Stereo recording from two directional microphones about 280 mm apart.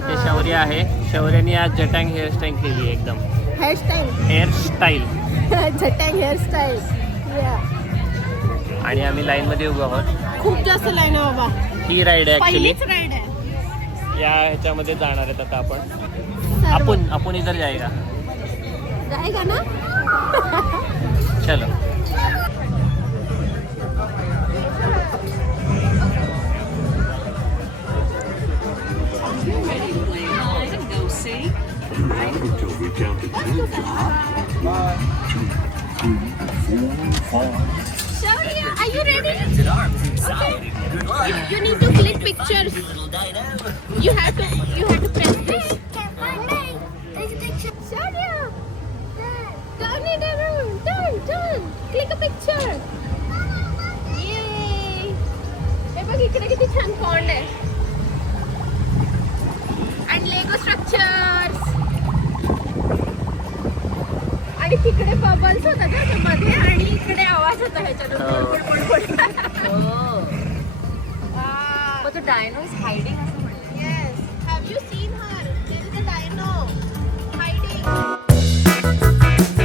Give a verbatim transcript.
ते शौर्य आहे. शौर्याने आज जटांग हेअरस्टाईल केली एकदम. Hairstyle hairstyle जटांग hairstyle. आणि आम्ही लाईन मध्ये उभा आहोत. खूप जास्त लाईन आहे बाबा. ही राईड आहे ऍक्च्युली. राईड आहे. या ह्याच्यामध्ये जाणार आहेत आता आपण. आपण आपण इधर जाएगा जाएगा ना. चलो. Shauria, are you ready? Okay. You, you need to click pictures. You have to you have to press this. Shauria, turn it around. Turn, turn. Click a picture. Yay! हे बघ इकडे किती छान पॉन्ड आहे. And Lego structures. आणि तिकडे bubbles होता का मध्ये आणि इकडे आवाज होता ह्याच्यातून. But the dino is hiding असं म्हणलं. Yes. Have you seen her? There is a dino hiding.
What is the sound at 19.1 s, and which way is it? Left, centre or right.
Speech, centre.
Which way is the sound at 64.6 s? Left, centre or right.
Left.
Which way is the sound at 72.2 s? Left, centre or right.
Left.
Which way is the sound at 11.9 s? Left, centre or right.
Centre.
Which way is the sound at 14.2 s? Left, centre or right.
Right.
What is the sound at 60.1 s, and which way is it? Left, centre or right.
Music, left.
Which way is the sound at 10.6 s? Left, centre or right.
Right.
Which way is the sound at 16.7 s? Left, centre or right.
Centre.